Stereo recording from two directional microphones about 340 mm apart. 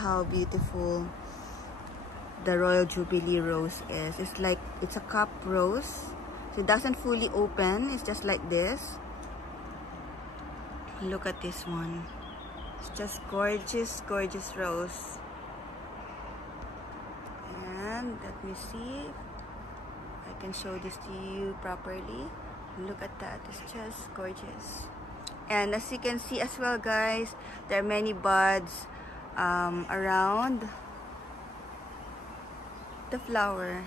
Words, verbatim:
how beautiful the Royal Jubilee rose is. It's like, it's a cup rose. So it doesn't fully open. It's just like this. Look at this one. It's just gorgeous, gorgeous rose. And let me see if I can show this to you properly. Look at that. It's just gorgeous. And as you can see as well, guys, there are many buds um, around the flower.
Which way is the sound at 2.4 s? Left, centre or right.
Centre.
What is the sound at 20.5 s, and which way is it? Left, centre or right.
Speech, centre.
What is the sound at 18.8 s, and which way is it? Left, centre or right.
Speech, centre.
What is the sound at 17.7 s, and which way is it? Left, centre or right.
Vehicle, left.